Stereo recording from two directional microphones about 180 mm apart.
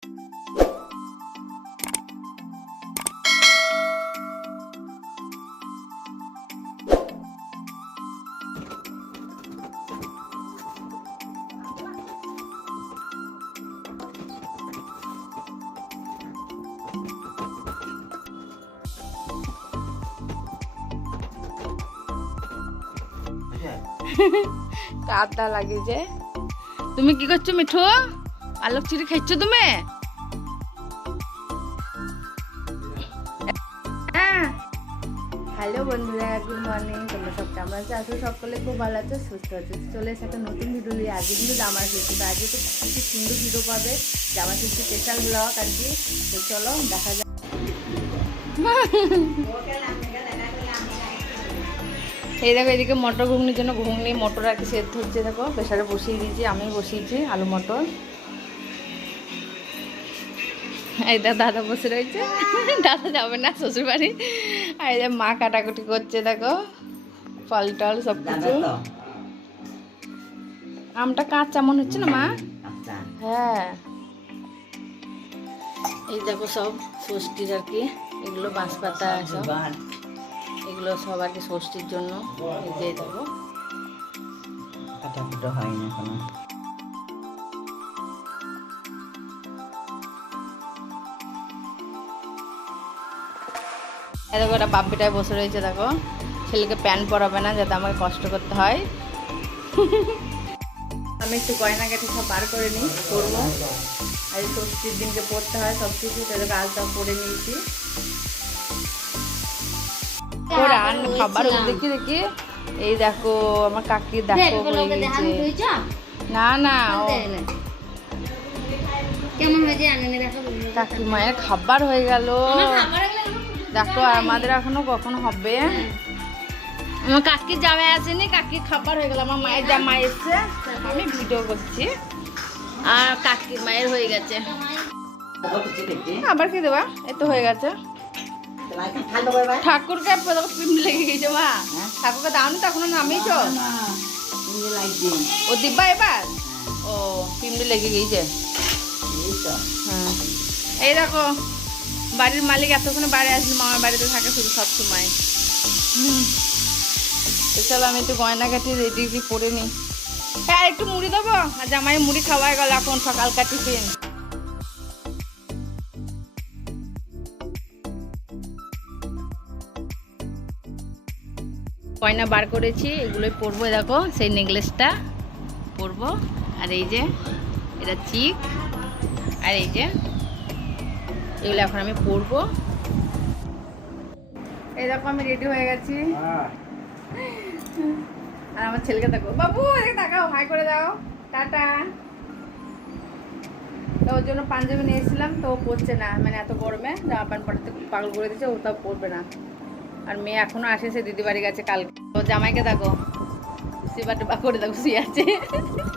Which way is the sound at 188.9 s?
Centre (ahead or behind).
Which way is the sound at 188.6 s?
15° right (ahead or behind).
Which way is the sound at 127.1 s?
10° right (ahead or behind).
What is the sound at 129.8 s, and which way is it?
Speech, centre (ahead or behind).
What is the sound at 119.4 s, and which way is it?
Speech, 50° right (ahead or behind).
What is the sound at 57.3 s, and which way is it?
Speech, 10° left (ahead or behind).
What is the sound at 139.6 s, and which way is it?
Speech, 5° right (ahead or behind).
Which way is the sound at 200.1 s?
5° right (ahead or behind).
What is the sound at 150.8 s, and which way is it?
Speech, 5° left (ahead or behind).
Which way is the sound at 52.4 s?
5° right (ahead or behind).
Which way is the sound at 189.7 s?
20° left (ahead or behind).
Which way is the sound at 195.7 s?
5° left (ahead or behind).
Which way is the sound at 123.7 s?
5° right (ahead or behind).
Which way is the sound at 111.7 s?
15° right (ahead or behind).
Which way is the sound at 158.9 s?
10° right (ahead or behind).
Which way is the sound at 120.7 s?
15° right (ahead or behind).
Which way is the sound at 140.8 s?
10° left (ahead or behind).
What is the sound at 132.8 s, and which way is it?
A woman's voice, 10° right (ahead or behind).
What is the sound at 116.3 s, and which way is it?
A woman's voice, 15° right (ahead or behind).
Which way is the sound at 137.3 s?
5° right (ahead or behind).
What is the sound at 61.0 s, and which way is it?
A woman's voice, 5° right (ahead or behind).